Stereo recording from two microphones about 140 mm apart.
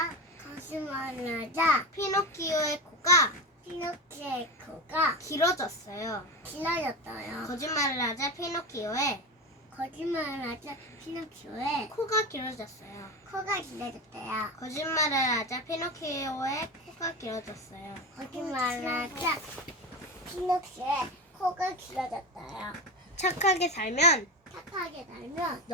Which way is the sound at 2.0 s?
20° left (ahead or behind).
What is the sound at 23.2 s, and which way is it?
Speech, 55° left (ahead or behind).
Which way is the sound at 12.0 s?
20° left (ahead or behind).